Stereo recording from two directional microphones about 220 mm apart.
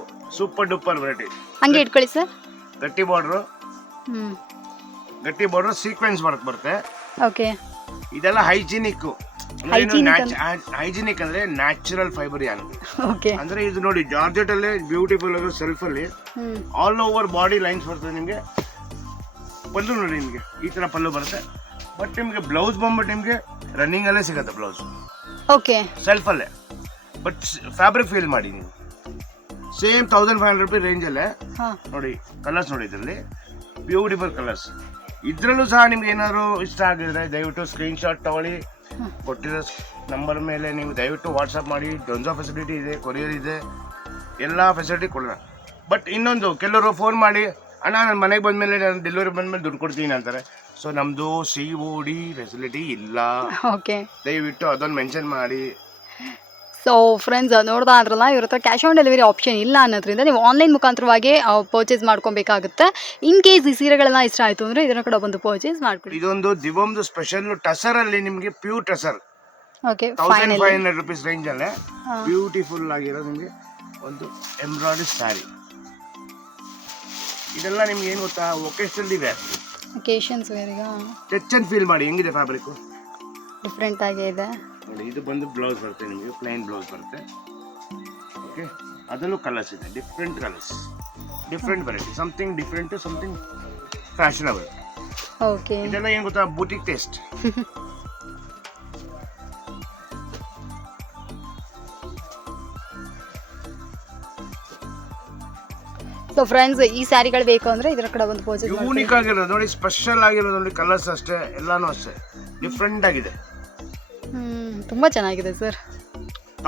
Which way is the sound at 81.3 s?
15° left (ahead or behind).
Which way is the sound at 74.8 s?
20° right (ahead or behind).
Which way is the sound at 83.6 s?
15° right (ahead or behind).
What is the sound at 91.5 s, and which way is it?
Speech, 15° right (ahead or behind).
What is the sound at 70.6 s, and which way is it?
Speech, centre (ahead or behind).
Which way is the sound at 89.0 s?
Centre (ahead or behind).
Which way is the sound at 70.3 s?
10° right (ahead or behind).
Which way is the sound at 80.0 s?
20° right (ahead or behind).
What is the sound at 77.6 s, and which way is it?
Speech, centre (ahead or behind).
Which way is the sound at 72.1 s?
10° right (ahead or behind).